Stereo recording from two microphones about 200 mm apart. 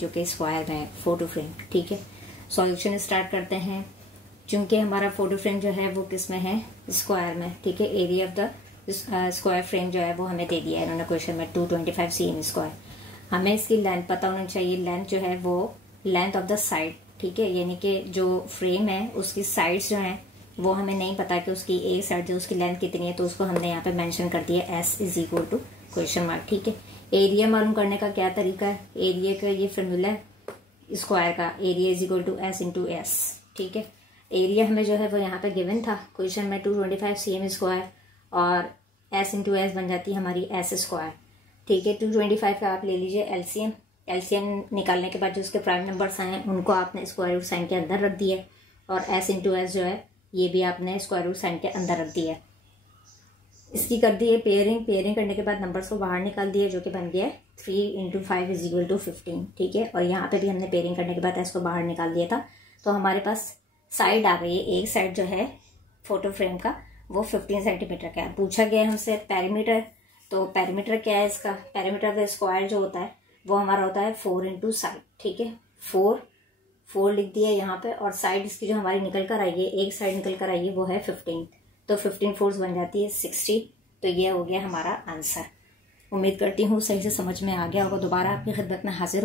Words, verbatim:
जो कि स्क्वायर में फोटो फ्रेम। ठीक है, सॉल्यूशन स्टार्ट करते हैं। चूंकि हमारा फोटो फ्रेम जो है वो किस में है, स्क्वायर में। ठीक है, area of the square frame जो है वो हमें दे दिया है इन्होंने क्वेश्चन में to twenty five C M square. हमें इसकी लेंथ पता होनी चाहिए। लेंथ जो है वो लेंथ ऑफ द साइड। ठीक है, यानी कि जो फ्रेम है उसकी साइड्स जो है वो हमें नहीं पता कि उसकी एक साइड जो उसकी लेंथ कितनी है, तो उसको हमने यहाँ पे मेंशन कर दिया S is equal to question mark. ठीक है, एरिया मालूम करने का क्या तरीका है, एरिया का ये फॉर्मूला है स्क्वायर का, area is equal to S into S. ठीक है, एरिया हमें जो है वो यहाँ पे गिवन था क्वेश्चन में to twenty five C M square, और एस इंटू एस बन जाती है हमारी एस स्क्वायर। ठीक है, टू ट्वेंटी फाइव का आप ले लीजिए एलसीएम। एलसीएम निकालने के बाद जो उसके प्राइम नंबर्स आए हैं उनको आपने स्क्वायर रूट साइन के अंदर रख दिया, और एस इंटू एस जो है ये भी आपने स्क्वायर रूट साइन के अंदर रख दिया। इसकी कर दी है पेयरिंग। पेयरिंग करने के बाद नंबर्स को बाहर निकाल दिया, जो कि बन गया three into five is equal to fifteen. ठीक है, और यहाँ पे भी हमने पेयरिंग करने के बाद एस को बाहर निकाल दिया था, तो हमारे पास साइड आ गई है। एक साइड जो है फोटो फ्रेम का वो फिफ्टीन सेंटीमीटर का है। पूछा गया हमसे पेरीमीटर, तो पेरीमीटर क्या है इसका, पेरीमीटर ऑफ स्क्वायर जो होता है वो हमारा होता है फोर इंटू साइड। ठीक है, फोर फोर लिख दिया यहाँ पे, और साइड इसकी जो हमारी निकल कर आई है, एक साइड निकल कर आई है वो है फिफ्टीन, तो फिफ्टीन फोर्स बन जाती है सिक्सटी। तो ये हो गया हमारा आंसर। उम्मीद करती हूँ सही से समझ में आ गया होगा। दोबारा आपकी खिदमत में हाजिर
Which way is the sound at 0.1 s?
30° left (ahead or behind).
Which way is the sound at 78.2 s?
25° left (ahead or behind).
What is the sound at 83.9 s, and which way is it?
A woman's voice, 35° left (ahead or behind).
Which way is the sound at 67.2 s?
35° left (ahead or behind).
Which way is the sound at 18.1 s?
30° left (ahead or behind).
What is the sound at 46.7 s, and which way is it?
Speech, 15° left (ahead or behind).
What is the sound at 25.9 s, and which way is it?
A woman's voice, 30° left (ahead or behind).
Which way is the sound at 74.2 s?
30° left (ahead or behind).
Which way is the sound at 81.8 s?
25° left (ahead or behind).